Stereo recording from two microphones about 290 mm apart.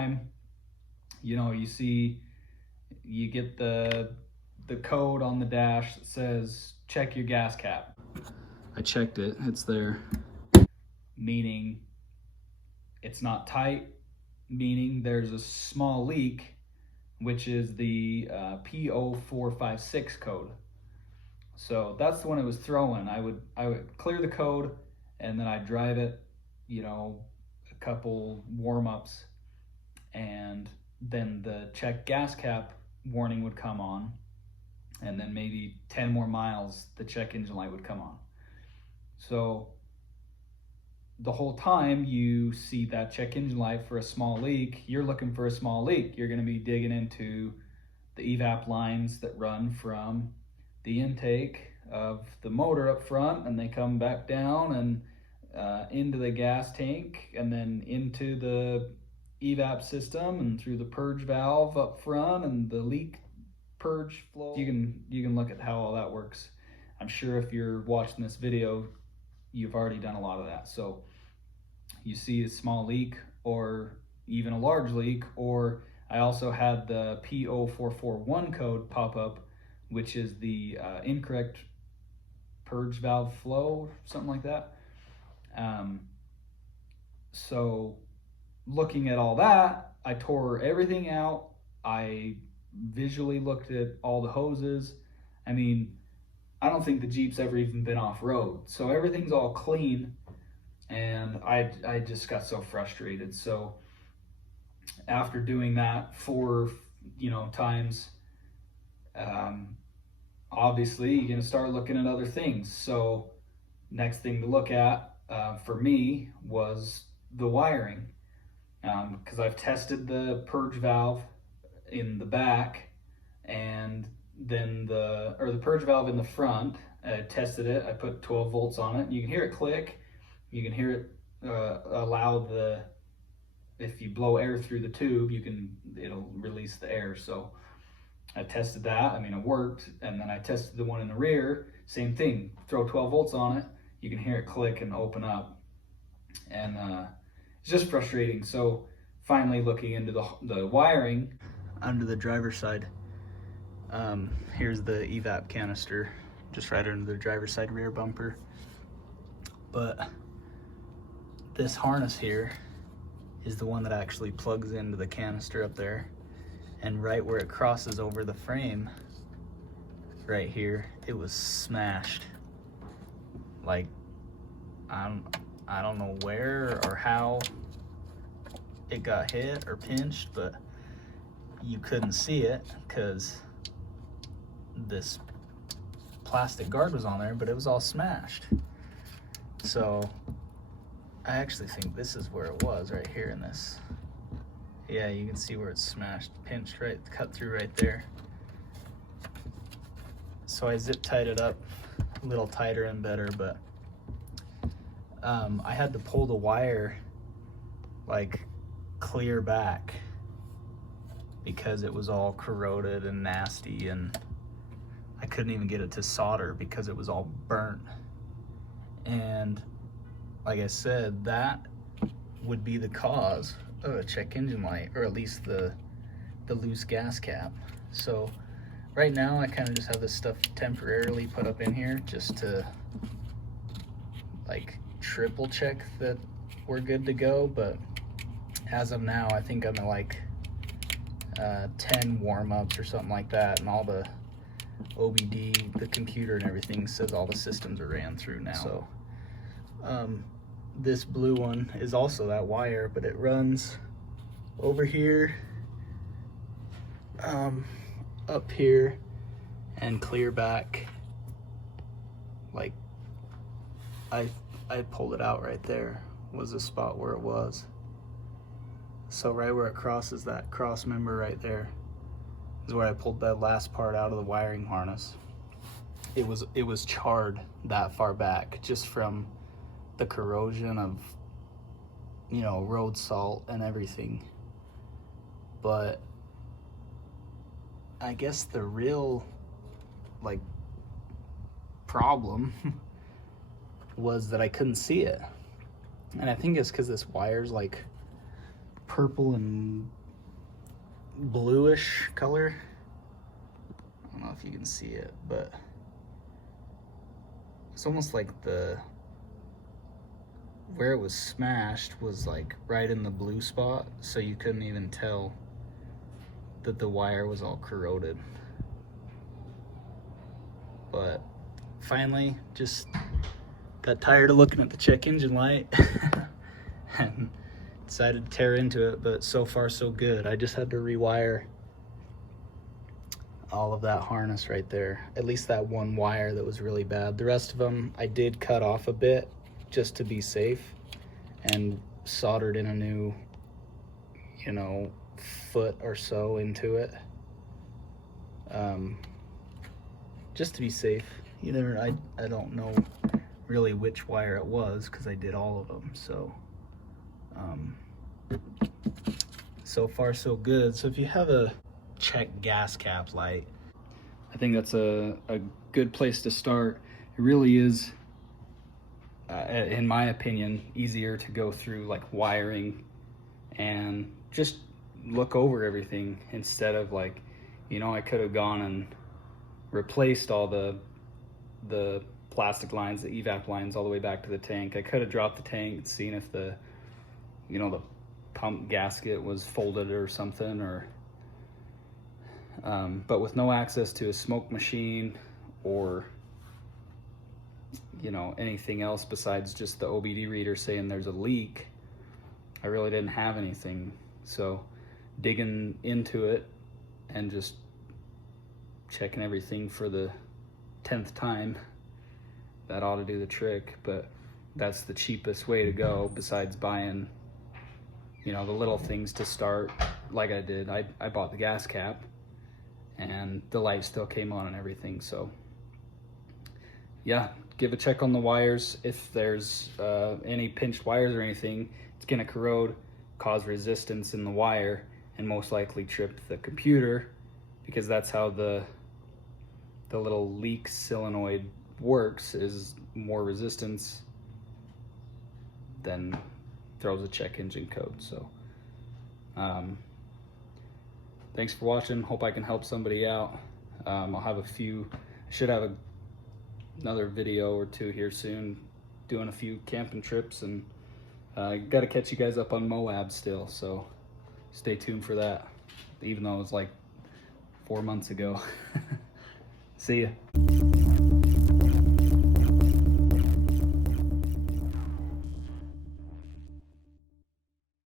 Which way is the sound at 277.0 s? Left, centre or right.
Centre.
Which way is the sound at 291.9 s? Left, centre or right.
Centre.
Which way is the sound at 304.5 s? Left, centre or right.
Right.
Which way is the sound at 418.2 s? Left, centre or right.
Centre.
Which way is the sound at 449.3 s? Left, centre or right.
Centre.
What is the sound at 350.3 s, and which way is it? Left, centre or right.
Speech, centre.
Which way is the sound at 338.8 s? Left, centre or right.
Centre.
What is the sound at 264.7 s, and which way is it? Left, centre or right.
Speech, centre.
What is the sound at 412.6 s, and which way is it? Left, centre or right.
Speech, centre.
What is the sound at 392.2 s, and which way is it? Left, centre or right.
Speech, centre.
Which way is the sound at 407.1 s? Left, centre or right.
Centre.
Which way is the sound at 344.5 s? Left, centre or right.
Centre.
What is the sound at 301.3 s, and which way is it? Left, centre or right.
Speech, right.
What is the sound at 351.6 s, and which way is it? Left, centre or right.
Speech, right.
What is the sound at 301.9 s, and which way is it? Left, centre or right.
Speech, right.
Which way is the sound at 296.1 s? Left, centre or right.
Centre.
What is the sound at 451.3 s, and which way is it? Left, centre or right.
Speech, centre.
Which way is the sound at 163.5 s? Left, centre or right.
Centre.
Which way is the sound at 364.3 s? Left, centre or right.
Centre.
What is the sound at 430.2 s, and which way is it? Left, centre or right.
Speech, centre.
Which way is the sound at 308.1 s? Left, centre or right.
Centre.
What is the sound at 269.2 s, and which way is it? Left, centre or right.
Speech, centre.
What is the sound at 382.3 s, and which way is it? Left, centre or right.
Speech, centre.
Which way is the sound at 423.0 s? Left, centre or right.
Centre.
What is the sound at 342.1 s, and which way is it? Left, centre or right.
Speech, centre.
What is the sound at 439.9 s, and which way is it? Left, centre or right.
Speech, centre.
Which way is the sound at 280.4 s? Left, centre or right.
Centre.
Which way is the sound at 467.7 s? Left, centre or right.
Centre.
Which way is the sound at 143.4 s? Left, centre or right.
Centre.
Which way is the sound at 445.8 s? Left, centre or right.
Centre.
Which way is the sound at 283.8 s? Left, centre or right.
Centre.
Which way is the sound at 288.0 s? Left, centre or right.
Centre.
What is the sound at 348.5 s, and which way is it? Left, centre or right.
Speech, centre.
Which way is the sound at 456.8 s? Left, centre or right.
Centre.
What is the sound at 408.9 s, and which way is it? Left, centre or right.
Speech, centre.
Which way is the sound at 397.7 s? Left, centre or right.
Centre.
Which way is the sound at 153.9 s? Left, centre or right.
Centre.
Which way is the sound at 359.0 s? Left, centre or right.
Centre.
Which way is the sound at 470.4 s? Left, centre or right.
Centre.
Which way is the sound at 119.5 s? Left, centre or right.
Centre.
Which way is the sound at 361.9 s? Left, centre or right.
Centre.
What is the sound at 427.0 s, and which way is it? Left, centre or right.
Speech, centre.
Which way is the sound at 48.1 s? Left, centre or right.
Centre.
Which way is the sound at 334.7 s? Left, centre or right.
Centre.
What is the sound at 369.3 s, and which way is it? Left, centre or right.
Speech, centre.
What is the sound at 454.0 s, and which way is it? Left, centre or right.
Speech, centre.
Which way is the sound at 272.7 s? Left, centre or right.
Centre.